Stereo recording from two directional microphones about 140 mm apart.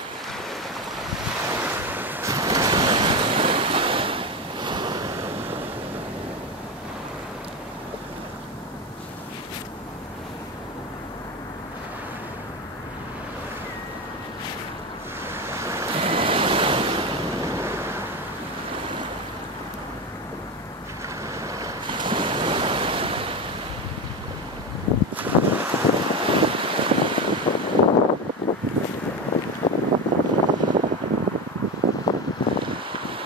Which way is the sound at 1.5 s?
15° right (ahead or behind).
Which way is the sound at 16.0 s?
40° right (ahead or behind).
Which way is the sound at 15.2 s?
15° right (ahead or behind).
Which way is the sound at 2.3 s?
25° right (ahead or behind).